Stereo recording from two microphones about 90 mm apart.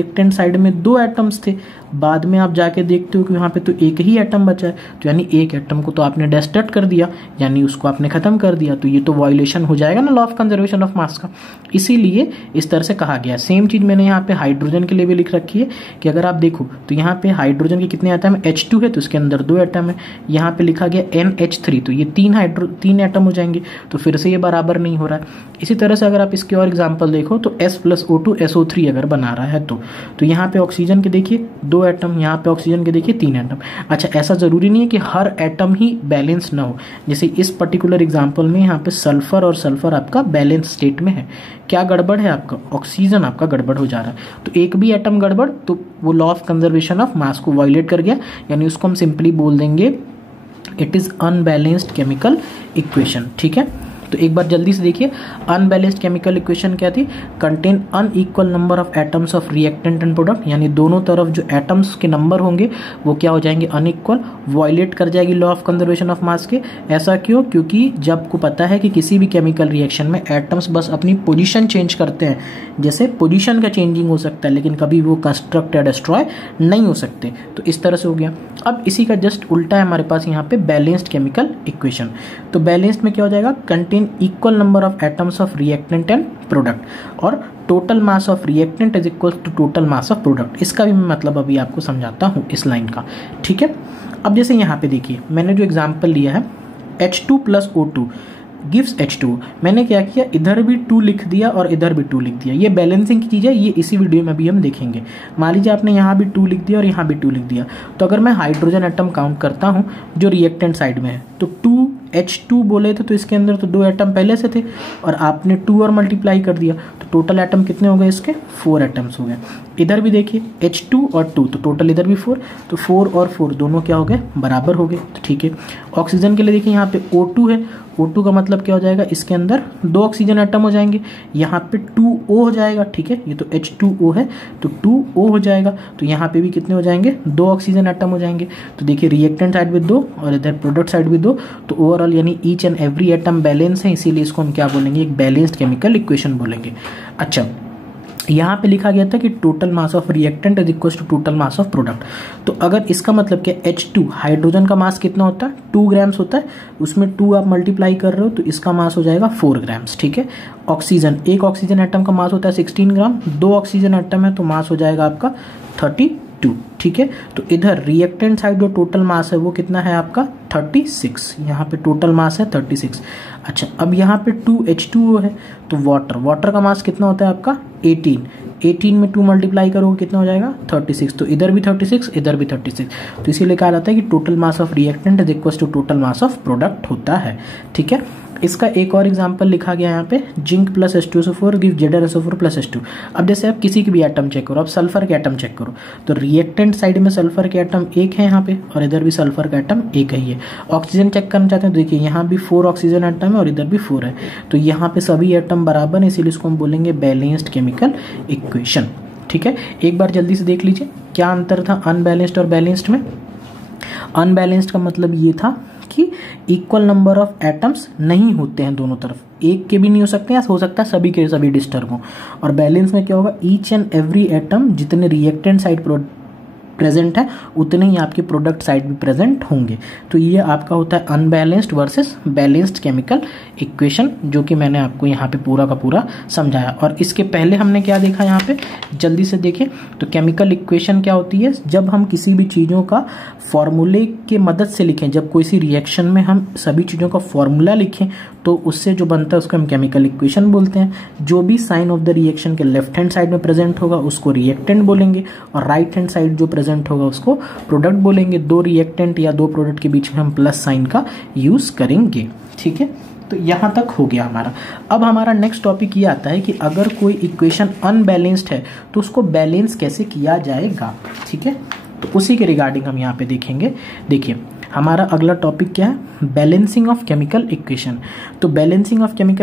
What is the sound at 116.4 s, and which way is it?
Speech, 25° right (ahead or behind).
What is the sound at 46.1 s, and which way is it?
A man's voice, centre (ahead or behind).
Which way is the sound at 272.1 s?
35° right (ahead or behind).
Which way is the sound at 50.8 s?
15° right (ahead or behind).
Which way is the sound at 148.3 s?
20° right (ahead or behind).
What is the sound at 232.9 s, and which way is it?
Speech, 15° right (ahead or behind).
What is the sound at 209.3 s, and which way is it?
Speech, 30° right (ahead or behind).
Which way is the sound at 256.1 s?
25° right (ahead or behind).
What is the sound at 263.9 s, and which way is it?
Speech, 15° right (ahead or behind).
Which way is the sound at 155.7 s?
30° right (ahead or behind).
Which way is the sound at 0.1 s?
20° right (ahead or behind).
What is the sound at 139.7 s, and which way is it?
Speech, 20° right (ahead or behind).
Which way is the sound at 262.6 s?
10° left (ahead or behind).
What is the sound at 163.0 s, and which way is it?
Speech, 25° right (ahead or behind).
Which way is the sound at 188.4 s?
30° right (ahead or behind).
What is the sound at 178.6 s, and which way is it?
Speech, 25° right (ahead or behind).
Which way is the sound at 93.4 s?
20° right (ahead or behind).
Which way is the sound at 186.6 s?
20° right (ahead or behind).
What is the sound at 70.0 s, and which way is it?
Speech, centre (ahead or behind).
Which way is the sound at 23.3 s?
15° right (ahead or behind).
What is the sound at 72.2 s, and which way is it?
A woman's voice, 35° right (ahead or behind).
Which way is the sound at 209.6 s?
20° right (ahead or behind).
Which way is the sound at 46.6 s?
15° right (ahead or behind).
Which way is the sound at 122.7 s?
25° right (ahead or behind).